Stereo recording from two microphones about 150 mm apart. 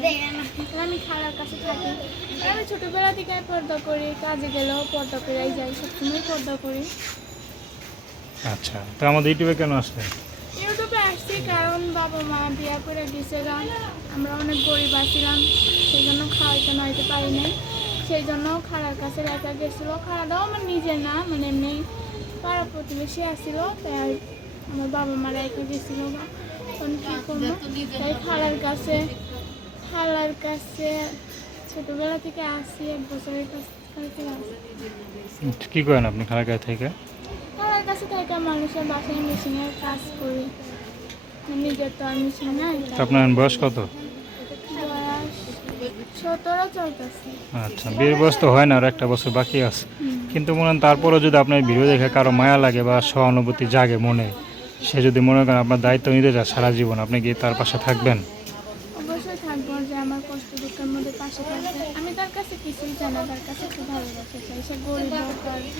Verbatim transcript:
আমি খালার কাছে থাকি। আমি ছোটোবেলা থেকে পর্দা করি, কাজে গেলেও পর্দা করেই যাই, সবসময় পর্দা করি। আচ্ছা, তো আমাদের ইউটিউবে কেন আসলেন? ইউটিউবে আসছি কারণ বাবা মা বিয়া করে দিয়েছিলাম, আমরা অনেক গরিব আসছিলাম, সেই জন্য খাওয়াইতে নাইতে পারি নাই, সেই জন্য খালার কাছে রেখা গেছিলো। খালাটাও আমার নিজে না, মানে এমনি পাড়া প্রতিবেশী আসছিল, তাই আমার বাবা মা রেখে গেছিলো। এখন কী করবো, তাই খালার কাছে খালার কাছে ছোটোবেলা থেকে আসি, এক বছরের কাছ থেকে আসি। কী করেন আপনি খালার কাছে থেকে? খালার কাছে থেকে মানুষের বাসায় মেশিনের কাজ করি, নিজের তো আর মেশিন নাই। আপনার বয়স কত? সতেরো চলতেছে। আচ্ছা, বিয়ের বয়স তো হয় না, আর একটা বছর বাকি আছে, কিন্তু মনে হয় তারপরেও যদি আপনার ভিডিও দেখে কারো মায়া লাগে বা সহানুভূতি জাগে মনে, সে যদি মনে করেন আপনার দায়িত্ব নিতে চায় সারা জীবন, আপনি কি তার পাশে থাকবেন? অবশ্যই থাকবো, যে আমার কষ্ট দুঃখের মধ্যে পাশে থাকবে। আমি তার কাছে কিছুই চাই না, তার কাছে খুব ভালোবাসা চাই। সে গরিব হোক আর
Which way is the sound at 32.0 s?
35° left (ahead or behind).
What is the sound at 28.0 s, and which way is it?
Child singing, 35° left (ahead or behind).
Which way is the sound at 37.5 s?
40° left (ahead or behind).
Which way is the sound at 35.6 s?
Centre (ahead or behind).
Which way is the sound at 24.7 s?
40° left (ahead or behind).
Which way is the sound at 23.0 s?
45° left (ahead or behind).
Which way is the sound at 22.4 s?
35° left (ahead or behind).